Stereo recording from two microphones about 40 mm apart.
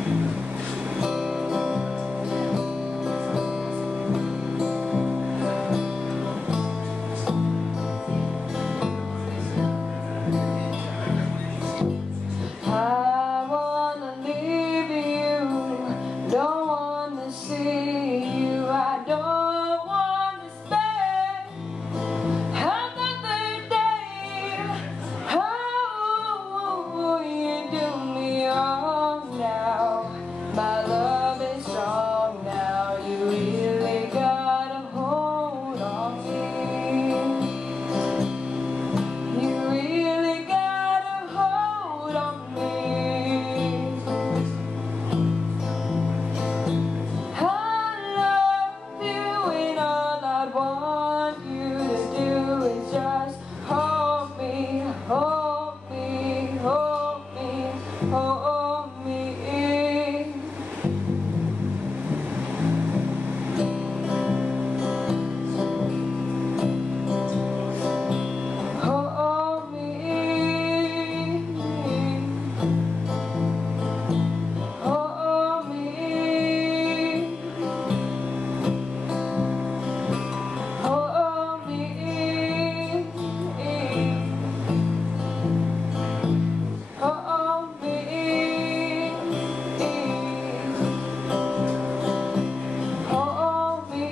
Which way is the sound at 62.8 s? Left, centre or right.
Right.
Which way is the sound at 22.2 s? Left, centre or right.
Centre.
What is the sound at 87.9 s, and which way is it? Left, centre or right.
Music, centre.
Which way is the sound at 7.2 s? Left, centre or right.
Centre.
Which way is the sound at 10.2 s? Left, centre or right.
Centre.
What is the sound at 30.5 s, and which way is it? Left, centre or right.
Music, centre.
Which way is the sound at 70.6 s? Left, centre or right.
Centre.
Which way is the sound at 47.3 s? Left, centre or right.
Centre.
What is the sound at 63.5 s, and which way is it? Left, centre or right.
Music, centre.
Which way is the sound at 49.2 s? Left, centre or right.
Centre.